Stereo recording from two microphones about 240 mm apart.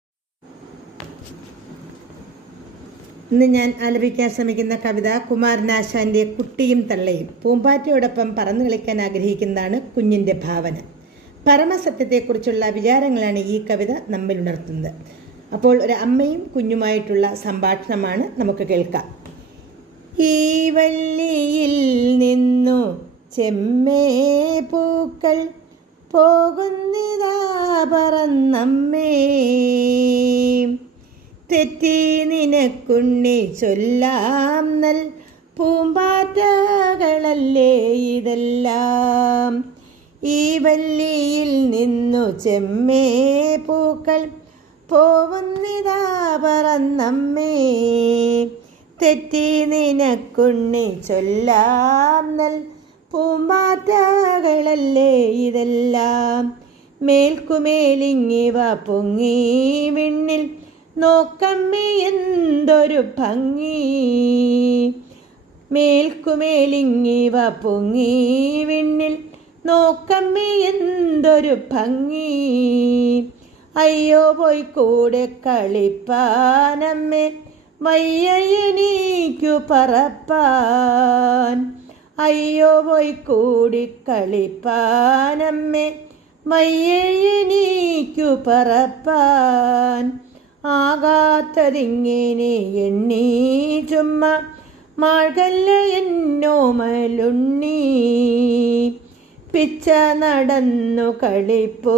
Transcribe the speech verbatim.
ഇന്ന് ഞാൻ ആലപിക്കാൻ ശ്രമിക്കുന്ന കവിത കുമാരനാശാൻ്റെ കുട്ടിയും തള്ളയും. പൂമ്പാറ്റയോടൊപ്പം പറന്നു കളിക്കാൻ ആഗ്രഹിക്കുന്നതാണ് കുഞ്ഞിൻ്റെ ഭാവന. പരമസത്യത്തെക്കുറിച്ചുള്ള വിചാരങ്ങളാണ് ഈ കവിത നമ്മിൽ ഉണർത്തുന്നത്. അപ്പോൾ ഒരു അമ്മയും കുഞ്ഞുമായിട്ടുള്ള സംഭാഷണമാണ്, നമുക്ക് കേൾക്കാം. ഈ വള്ളിയിൽ നിന്നു ചെമ്മേ പൂക്കൾ പോകുന്നിതാ പറന്നമ്മേ, തെറ്റി നിനക്കുണ്ണി ചൊല്ലാം നൽ പൂമ്പാറ്റകളല്ലേ ഇതെല്ലാം. ഈ വള്ളിയിൽ നിന്നു ചെമ്മേ പൂക്കൾ പോകുന്നിതാ പറന്നമ്മേ, തെറ്റി നിനക്കുണ്ണി ചൊല്ലാം നൽ പൂമ്പാറ്റകളല്ലേ ഇതെല്ലാം. മേൽക്കുമേലിങ്ങിവ പൊങ്ങി വിണ്ണിൽ നോക്കമ്മേ എന്തൊരു ഭംഗി, മേൽക്കുമേലിങ്ങിവ പൊങ്ങി വിണ്ണിൽ നോക്കമ്മേ എന്തൊരു ഭംഗി. അയ്യോ പോയി കൂടെ കളിപ്പാനമ്മേ വയ്യനിക്കു പറപ്പാൻ, അയ്യോ പോയി കൂടി കളിപ്പാനമ്മേ വയ്യനിക്കു പറപ്പാൻ. ആകാത്തതിങ്ങനെ എണ്ണി ചുമ്മാ മഴകല്ല എന്നോമലുണ്ണി, പിച്ച നടന്നു കളിപ്പോ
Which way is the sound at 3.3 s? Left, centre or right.
Right.